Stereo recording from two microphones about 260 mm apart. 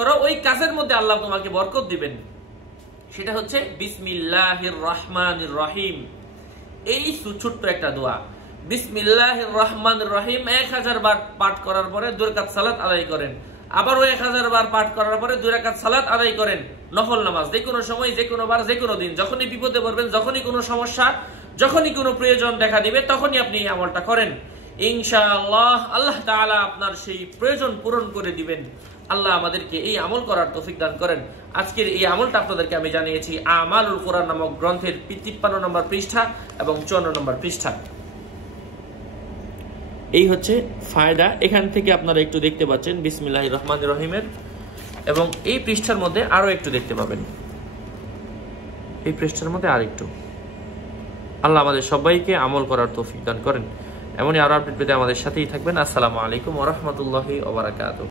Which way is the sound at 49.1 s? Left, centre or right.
Centre.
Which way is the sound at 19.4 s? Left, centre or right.
Centre.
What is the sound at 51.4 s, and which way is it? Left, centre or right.
A man's voice, centre.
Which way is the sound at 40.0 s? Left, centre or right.
Right.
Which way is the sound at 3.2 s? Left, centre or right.
Centre.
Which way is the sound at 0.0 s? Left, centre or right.
Centre.